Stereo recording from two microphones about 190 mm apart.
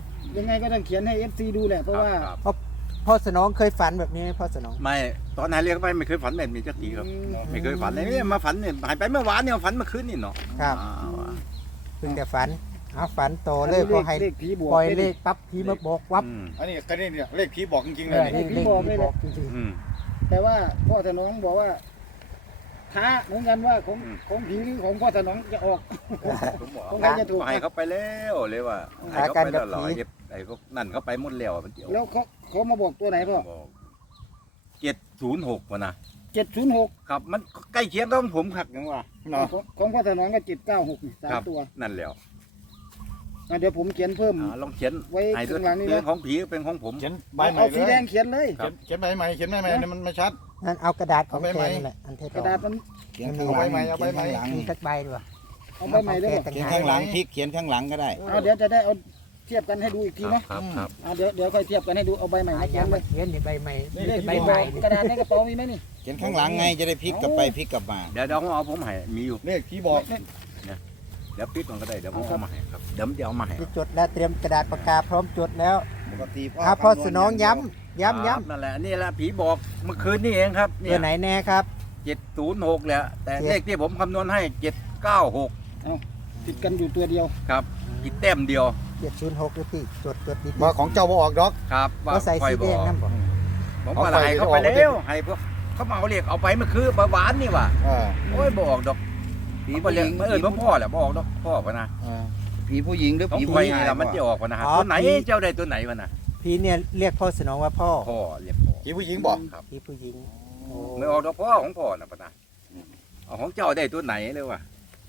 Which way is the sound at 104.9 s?
5° right (ahead or behind).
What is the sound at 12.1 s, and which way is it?
Speech, 15° left (ahead or behind).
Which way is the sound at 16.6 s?
50° left (ahead or behind).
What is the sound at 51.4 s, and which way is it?
Speech, 40° left (ahead or behind).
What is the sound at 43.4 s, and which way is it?
Speech, 55° left (ahead or behind).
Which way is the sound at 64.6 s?
50° left (ahead or behind).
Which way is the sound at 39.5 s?
55° left (ahead or behind).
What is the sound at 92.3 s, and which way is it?
Speech, 20° left (ahead or behind).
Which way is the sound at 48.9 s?
35° left (ahead or behind).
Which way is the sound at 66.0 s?
40° right (ahead or behind).